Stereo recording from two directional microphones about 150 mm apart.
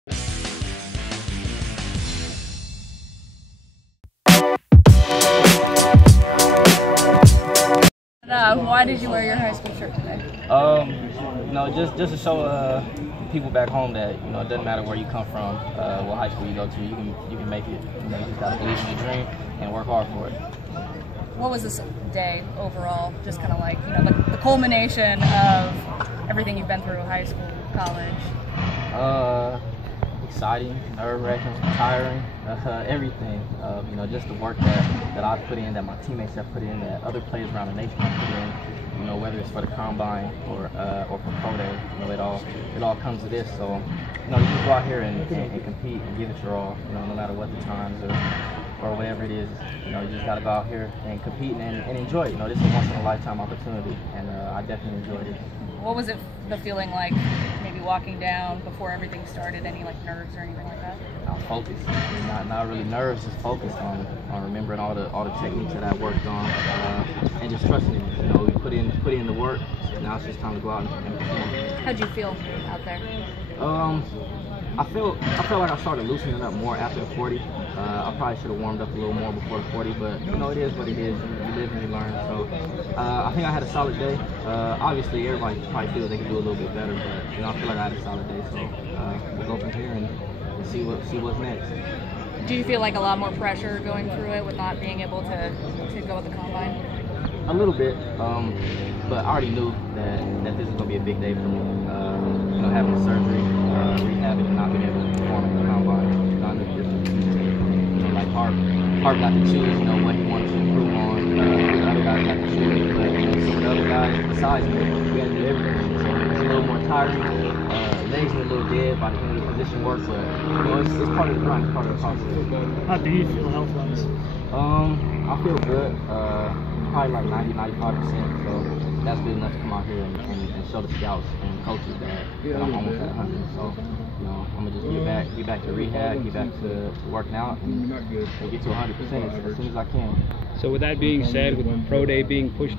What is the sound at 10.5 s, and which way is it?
Speech, 5° right (ahead or behind).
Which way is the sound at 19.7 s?
5° right (ahead or behind).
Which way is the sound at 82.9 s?
5° left (ahead or behind).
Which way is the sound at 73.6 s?
10° left (ahead or behind).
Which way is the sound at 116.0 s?
5° right (ahead or behind).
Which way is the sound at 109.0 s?
5° left (ahead or behind).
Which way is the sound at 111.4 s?
Centre (ahead or behind).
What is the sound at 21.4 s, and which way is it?
Speech, 20° right (ahead or behind).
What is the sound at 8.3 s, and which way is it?
Speech, 15° right (ahead or behind).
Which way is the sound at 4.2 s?
Centre (ahead or behind).